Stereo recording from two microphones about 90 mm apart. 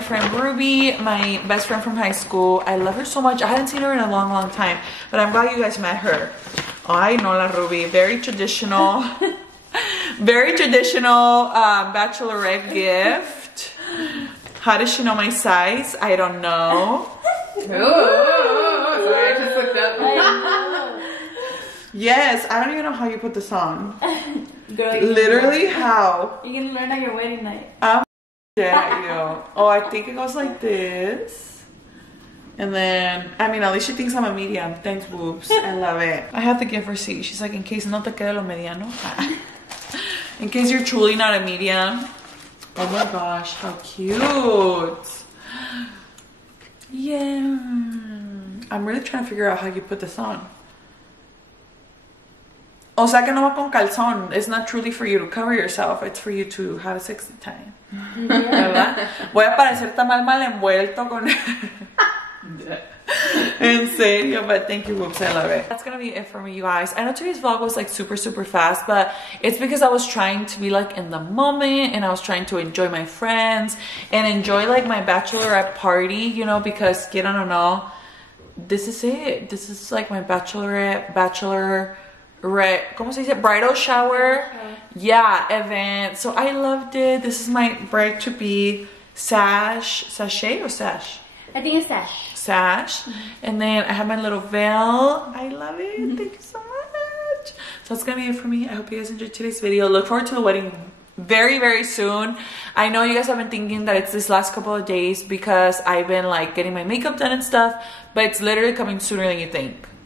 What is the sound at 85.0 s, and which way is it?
Speech, centre (ahead or behind).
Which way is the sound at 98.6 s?
5° right (ahead or behind).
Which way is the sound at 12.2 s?
15° right (ahead or behind).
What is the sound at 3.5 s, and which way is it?
Speech, 15° left (ahead or behind).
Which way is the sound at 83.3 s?
20° left (ahead or behind).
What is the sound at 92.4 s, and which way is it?
A woman's voice, centre (ahead or behind).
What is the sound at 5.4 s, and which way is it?
Speech, 10° left (ahead or behind).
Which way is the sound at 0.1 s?
20° left (ahead or behind).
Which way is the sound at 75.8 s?
Centre (ahead or behind).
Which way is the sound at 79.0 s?
Centre (ahead or behind).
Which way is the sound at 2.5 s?
5° left (ahead or behind).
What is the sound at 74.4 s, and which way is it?
A woman's voice, 15° left (ahead or behind).